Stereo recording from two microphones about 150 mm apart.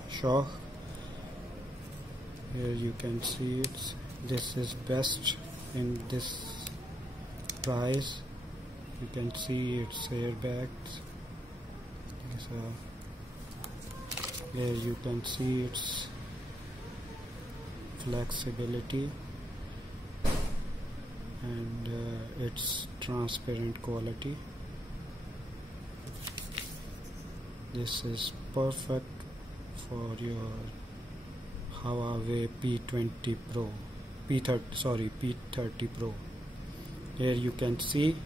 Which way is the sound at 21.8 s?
30° right (ahead or behind).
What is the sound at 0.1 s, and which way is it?
A man's voice, 30° right (ahead or behind).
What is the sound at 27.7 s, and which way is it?
Speech, 30° right (ahead or behind).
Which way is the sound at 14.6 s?
30° right (ahead or behind).